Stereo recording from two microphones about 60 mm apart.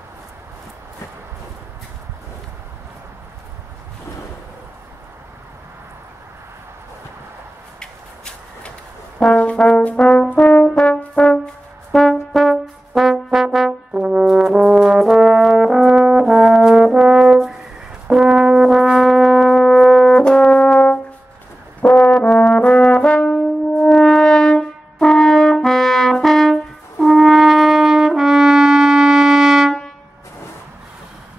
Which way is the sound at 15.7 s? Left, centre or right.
Centre.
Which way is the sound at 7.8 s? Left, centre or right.
Centre.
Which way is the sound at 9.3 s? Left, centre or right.
Left.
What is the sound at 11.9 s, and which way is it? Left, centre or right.
Brass instrument, centre.